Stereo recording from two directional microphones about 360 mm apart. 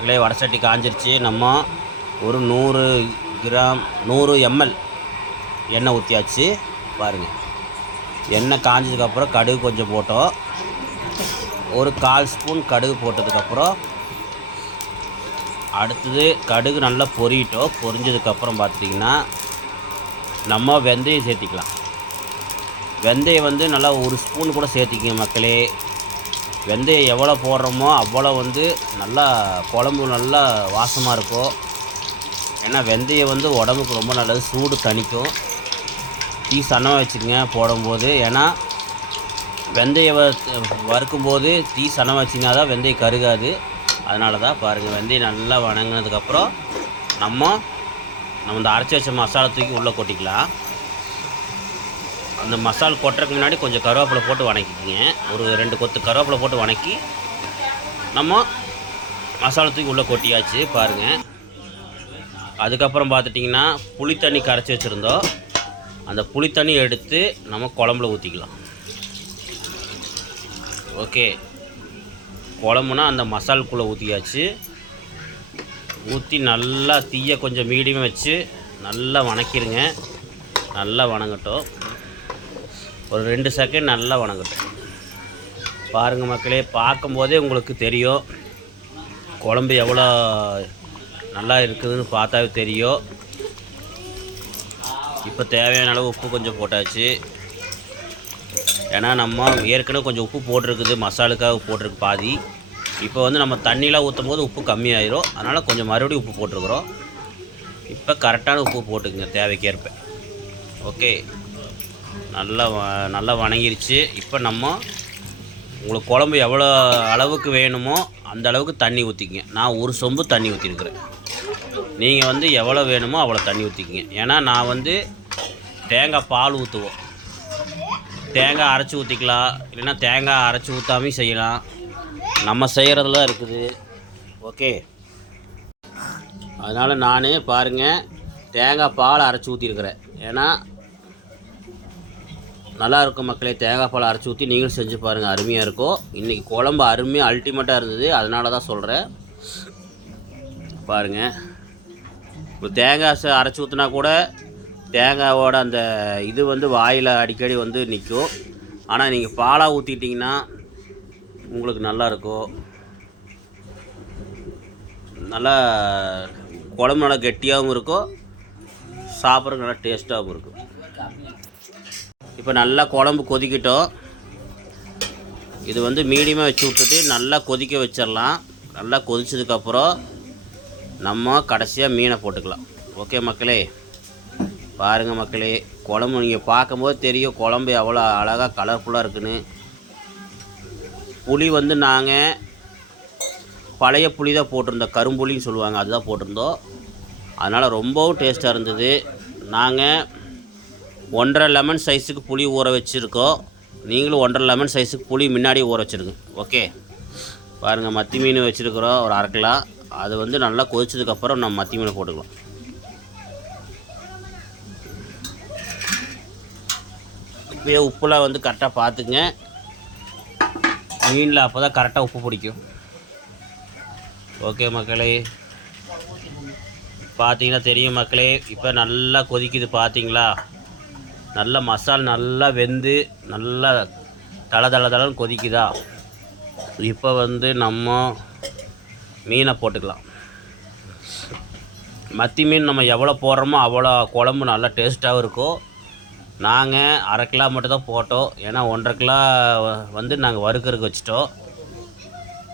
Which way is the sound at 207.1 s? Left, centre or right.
Centre.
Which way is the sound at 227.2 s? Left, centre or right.
Centre.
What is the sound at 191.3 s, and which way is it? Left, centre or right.
Speech, centre.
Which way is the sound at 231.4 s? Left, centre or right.
Centre.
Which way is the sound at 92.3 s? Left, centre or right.
Right.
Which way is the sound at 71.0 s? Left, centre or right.
Right.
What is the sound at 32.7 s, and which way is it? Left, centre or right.
Speech, centre.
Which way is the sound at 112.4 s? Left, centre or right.
Centre.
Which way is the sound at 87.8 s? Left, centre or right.
Right.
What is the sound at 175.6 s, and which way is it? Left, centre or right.
Speech, centre.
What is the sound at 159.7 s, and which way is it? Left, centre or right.
Speech, right.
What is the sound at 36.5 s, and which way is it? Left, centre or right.
Speech, centre.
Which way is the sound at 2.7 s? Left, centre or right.
Centre.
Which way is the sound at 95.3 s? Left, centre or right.
Centre.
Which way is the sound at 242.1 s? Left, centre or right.
Centre.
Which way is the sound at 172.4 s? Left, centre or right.
Centre.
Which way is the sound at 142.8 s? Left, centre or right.
Centre.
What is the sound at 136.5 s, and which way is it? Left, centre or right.
Speech, centre.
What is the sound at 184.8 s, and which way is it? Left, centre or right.
Speech, centre.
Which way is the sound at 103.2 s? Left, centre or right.
Centre.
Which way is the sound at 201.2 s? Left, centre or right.
Centre.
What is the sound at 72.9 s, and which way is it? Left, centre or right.
Speech, centre.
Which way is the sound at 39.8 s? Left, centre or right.
Centre.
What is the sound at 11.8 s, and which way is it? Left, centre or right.
Speech, centre.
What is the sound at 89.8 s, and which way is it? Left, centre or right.
Speech, centre.